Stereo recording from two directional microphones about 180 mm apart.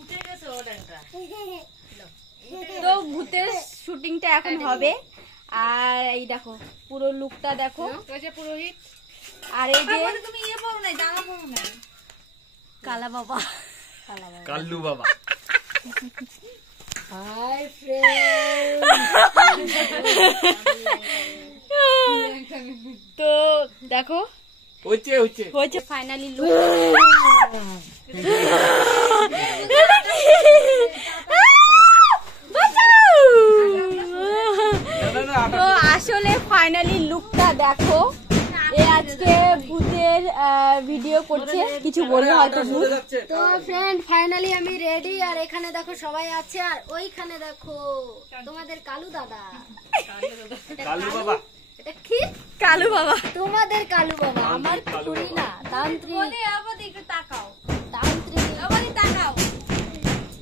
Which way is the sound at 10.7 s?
45° left (ahead or behind).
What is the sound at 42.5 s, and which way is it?
A woman's voice, 65° right (ahead or behind).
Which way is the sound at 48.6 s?
5° left (ahead or behind).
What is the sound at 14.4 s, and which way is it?
Speech, 10° left (ahead or behind).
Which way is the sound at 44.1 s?
50° left (ahead or behind).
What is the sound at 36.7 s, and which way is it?
Music, 5° right (ahead or behind).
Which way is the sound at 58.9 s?
60° right (ahead or behind).